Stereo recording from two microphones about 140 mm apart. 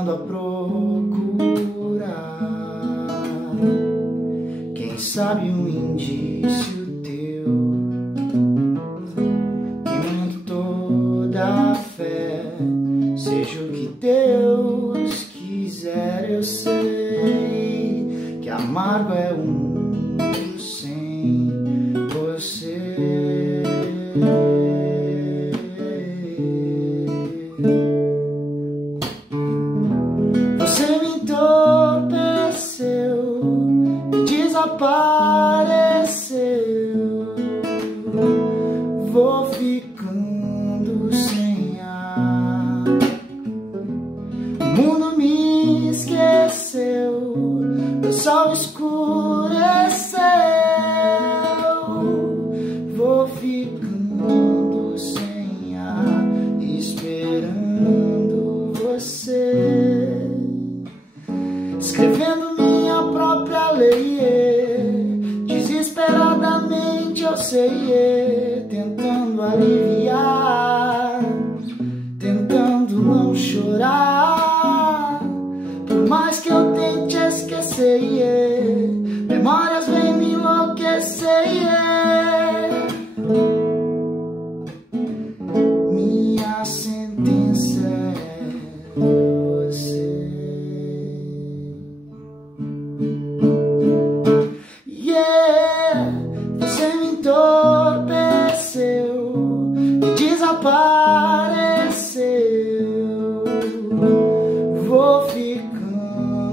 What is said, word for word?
a procurar, quem sabe um indício teu, queimando toda a fé, seja o que Deus quiser. Eu sei que amargo é um mundo sem você. Desapareceu, vou ficando sem ar, o mundo me esqueceu, meu sol escureceu, vou ficando sem ar, esperando você, escrevendo minha própria lei. Desesperadamente eu sei, tentando aliviar, tentando não chorar. Por mais que eu tente esquecer, memórias vêm me enlouquecer. Minha sentença é você. Desapareceu, vou ficar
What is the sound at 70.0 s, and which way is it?
Music, 15° left (ahead or behind).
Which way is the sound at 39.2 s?
5° left (ahead or behind).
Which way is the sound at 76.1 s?
10° left (ahead or behind).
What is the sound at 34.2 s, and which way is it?
Music, 10° left (ahead or behind).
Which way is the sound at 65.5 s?
10° left (ahead or behind).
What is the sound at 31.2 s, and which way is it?
Music, 10° left (ahead or behind).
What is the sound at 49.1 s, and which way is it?
Female singing, 10° left (ahead or behind).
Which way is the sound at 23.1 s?
10° left (ahead or behind).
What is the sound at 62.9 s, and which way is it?
Music, 10° left (ahead or behind).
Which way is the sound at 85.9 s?
10° left (ahead or behind).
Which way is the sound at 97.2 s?
10° left (ahead or behind).